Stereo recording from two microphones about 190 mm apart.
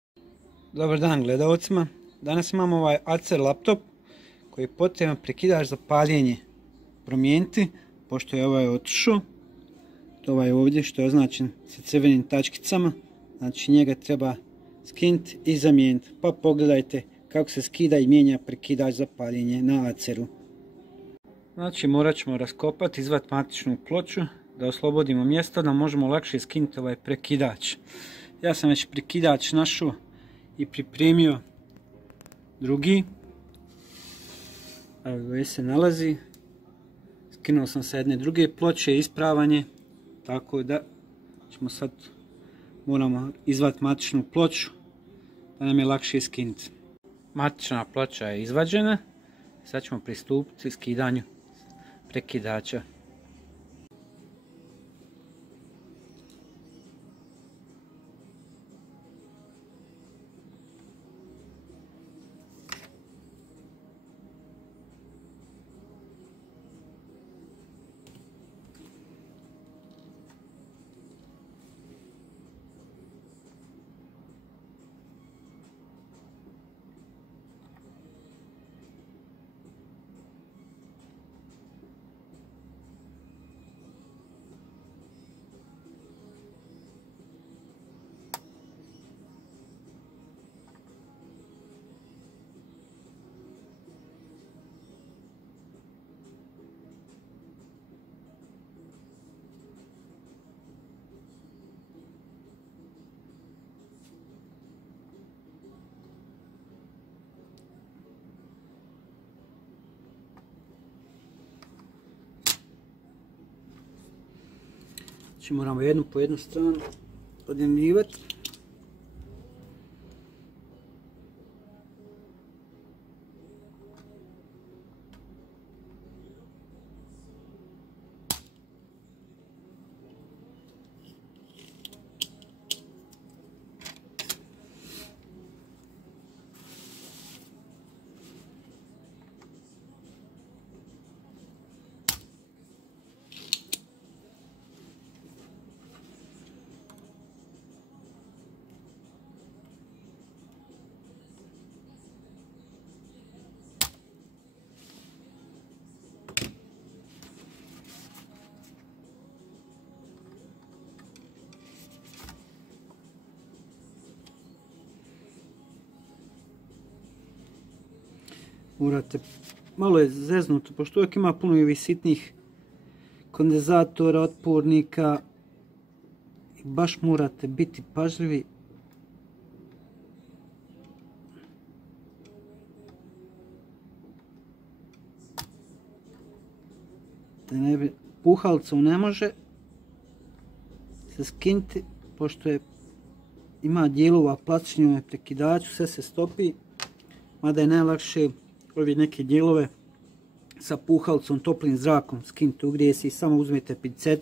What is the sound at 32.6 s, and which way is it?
Speech, 5° right (ahead or behind).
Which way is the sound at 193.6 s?
5° right (ahead or behind).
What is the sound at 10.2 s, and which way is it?
A man's voice, 5° right (ahead or behind).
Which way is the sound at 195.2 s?
Centre (ahead or behind).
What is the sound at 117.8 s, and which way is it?
Speech, 5° right (ahead or behind).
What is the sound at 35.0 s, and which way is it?
Speech, 5° right (ahead or behind).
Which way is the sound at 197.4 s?
Centre (ahead or behind).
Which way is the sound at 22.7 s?
5° right (ahead or behind).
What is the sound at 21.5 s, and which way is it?
A man's voice, centre (ahead or behind).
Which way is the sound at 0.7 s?
5° right (ahead or behind).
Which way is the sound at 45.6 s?
Centre (ahead or behind).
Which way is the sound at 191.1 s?
5° right (ahead or behind).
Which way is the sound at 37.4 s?
Centre (ahead or behind).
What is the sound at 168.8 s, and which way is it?
Speech, 5° right (ahead or behind).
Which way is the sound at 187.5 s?
5° right (ahead or behind).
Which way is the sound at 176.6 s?
5° right (ahead or behind).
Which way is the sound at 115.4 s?
5° right (ahead or behind).